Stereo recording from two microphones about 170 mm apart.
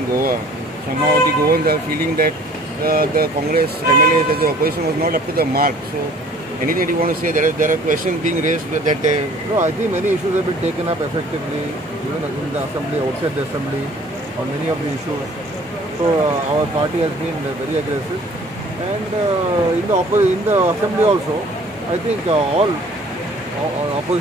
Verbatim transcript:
Goa. Somehow the Goans are feeling that uh, the Congress M L As, the opposition was not up to the mark. So anything you want to say? There are, there are questions being raised with that. Uh, no, I think many issues have been taken up effectively, even in the assembly, outside the assembly, on many of the issues. So uh, our party has been uh, very aggressive, and uh, in the in the assembly also, I think uh, all, all opposition.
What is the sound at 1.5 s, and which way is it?
Speech, 60° right (ahead or behind).